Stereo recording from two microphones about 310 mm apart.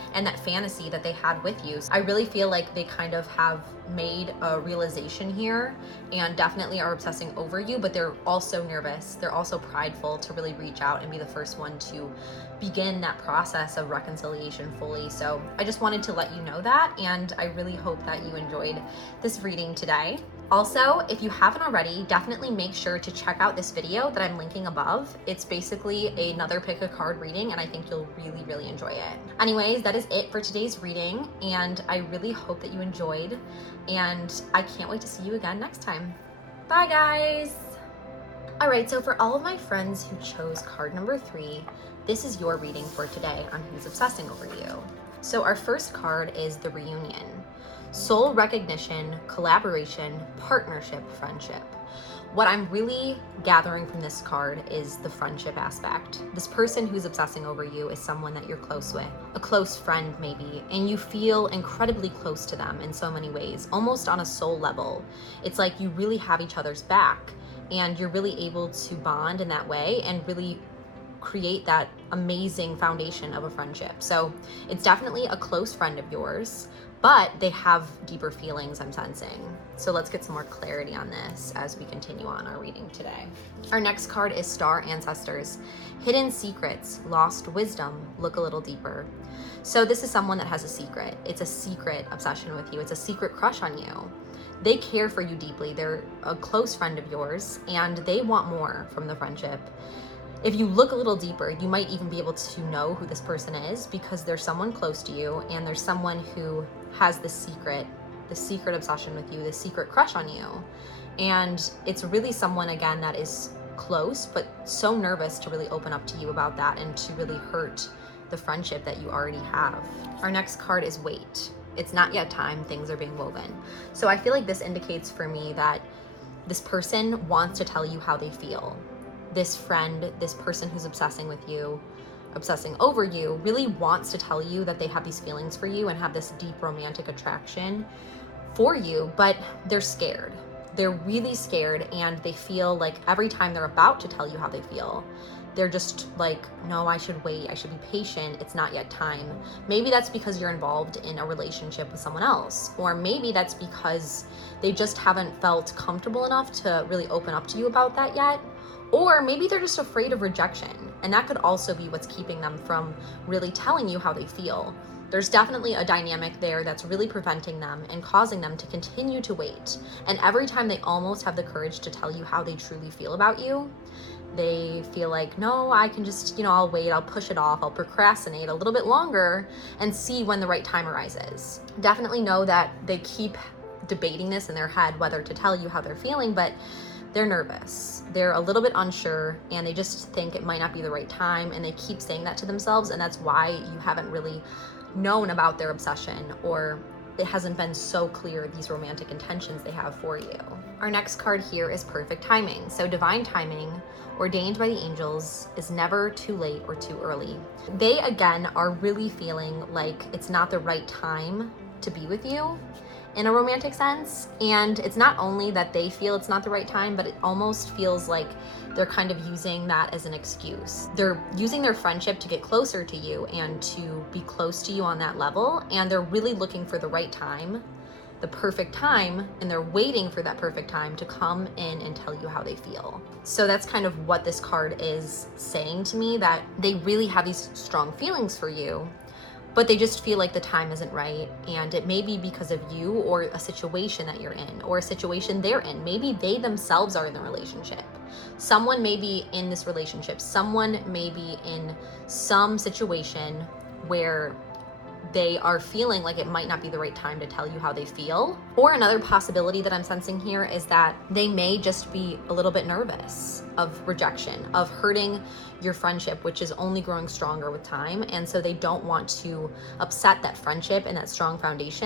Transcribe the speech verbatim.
and that fantasy that they had with you. So I really feel like they kind of have made a realization here and definitely are obsessing over you, but they're also nervous. They're also prideful to really reach out and be the first one to begin that process of reconciliation fully. So I just wanted to let you know that, and I really hope that you enjoyed this reading today. Also, if you haven't already, definitely make sure to check out this video that I'm linking above. It's basically another pick a card reading, and I think you'll really, really enjoy it. Anyways, that is it for today's reading, and I really hope that you enjoyed, and I can't wait to see you again next time. Bye, guys. All right, so for all of my friends who chose card number three, this is your reading for today on who's obsessing over you. So our first card is the reunion. Soul recognition, collaboration, partnership, friendship. What I'm really gathering from this card is the friendship aspect. This person who's obsessing over you is someone that you're close with, a close friend maybe, and you feel incredibly close to them in so many ways, almost on a soul level. It's like you really have each other's back, and you're really able to bond in that way and really create that amazing foundation of a friendship. So it's definitely a close friend of yours, but they have deeper feelings, I'm sensing. So let's get some more clarity on this as we continue on our reading today. Our next card is Star Ancestors. Hidden secrets, lost wisdom, look a little deeper. So this is someone that has a secret. It's a secret obsession with you. It's a secret crush on you. They care for you deeply. They're a close friend of yours, and they want more from the friendship. If you look a little deeper, you might even be able to know who this person is, because there's someone close to you and there's someone who has the secret, the secret obsession with you, the secret crush on you. And it's really someone, again, that is close, but so nervous to really open up to you about that and to really hurt the friendship that you already have. Our next card is Wait. It's not yet time, things are being woven. So I feel like this indicates for me that this person wants to tell you how they feel. This friend, this person who's obsessing with you, obsessing over you, really wants to tell you that they have these feelings for you and have this deep romantic attraction for you, but they're scared. They're really scared, and they feel like every time they're about to tell you how they feel, they're just like, no, I should wait. I should be patient. It's not yet time. Maybe that's because you're involved in a relationship with someone else. Or maybe that's because they just haven't felt comfortable enough to really open up to you about that yet. Or maybe they're just afraid of rejection. And that could also be what's keeping them from really telling you how they feel. There's definitely a dynamic there that's really preventing them and causing them to continue to wait. And every time they almost have the courage to tell you how they truly feel about you, they feel like, no, I can just, you know, I'll wait, I'll push it off, I'll procrastinate a little bit longer and see when the right time arises. Definitely know that they keep debating this in their head, whether to tell you how they're feeling, but they're nervous. They're a little bit unsure, and they just think it might not be the right time, and they keep saying that to themselves, and that's why you haven't really known about their obsession, or it hasn't been so clear these romantic intentions they have for you. Our next card here is Perfect Timing. So divine timing, ordained by the angels, is never too late or too early. They, again, are really feeling like it's not the right time to be with you in a romantic sense. And it's not only that they feel it's not the right time, but it almost feels like they're kind of using that as an excuse. They're using their friendship to get closer to you and to be close to you on that level. And they're really looking for the right time, the perfect time, and they're waiting for that perfect time to come in and tell you how they feel. So that's kind of what this card is saying to me, that they really have these strong feelings for you, but they just feel like the time isn't right. And it may be because of you or a situation that you're in, or a situation they're in. Maybe they themselves are in the relationship. Someone may be in this relationship. Someone may be in some situation where they are feeling like it might not be the right time to tell you how they feel. Or another possibility that I'm sensing here is that they may just be a little bit nervous of rejection, of hurting your friendship, which is only growing stronger with time. And so they don't want to upset that friendship and that strong foundation.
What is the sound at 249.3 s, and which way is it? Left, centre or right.
A woman's voice, centre.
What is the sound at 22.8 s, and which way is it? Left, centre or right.
A woman's voice, centre.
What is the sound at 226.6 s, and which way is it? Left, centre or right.
A woman's voice, centre.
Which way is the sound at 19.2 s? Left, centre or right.
Centre.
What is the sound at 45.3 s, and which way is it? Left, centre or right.
A woman's voice, centre.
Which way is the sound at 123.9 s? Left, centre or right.
Centre.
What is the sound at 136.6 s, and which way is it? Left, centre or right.
A woman's voice, centre.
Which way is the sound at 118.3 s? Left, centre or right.
Centre.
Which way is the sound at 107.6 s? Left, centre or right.
Centre.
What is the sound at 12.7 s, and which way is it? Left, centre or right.
A woman's voice, centre.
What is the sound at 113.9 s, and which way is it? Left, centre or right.
Speech, centre.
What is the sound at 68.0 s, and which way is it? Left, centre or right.
A woman's voice, centre.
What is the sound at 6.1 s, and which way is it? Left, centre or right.
A woman's voice, centre.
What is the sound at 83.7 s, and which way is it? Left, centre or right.
A woman's voice, centre.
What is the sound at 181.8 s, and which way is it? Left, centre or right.
Speech, centre.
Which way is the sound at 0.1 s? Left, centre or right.
Centre.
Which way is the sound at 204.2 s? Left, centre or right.
Centre.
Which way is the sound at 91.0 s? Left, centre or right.
Centre.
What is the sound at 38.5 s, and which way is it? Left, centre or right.
A woman's voice, centre.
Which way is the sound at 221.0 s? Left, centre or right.
Centre.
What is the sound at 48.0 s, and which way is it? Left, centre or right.
A woman's voice, centre.